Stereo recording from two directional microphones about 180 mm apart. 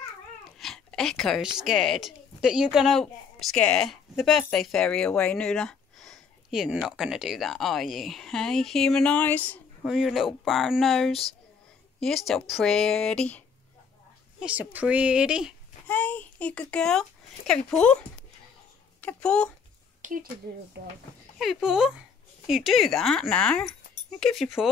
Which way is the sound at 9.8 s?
Centre (ahead or behind).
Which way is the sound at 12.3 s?
5° left (ahead or behind).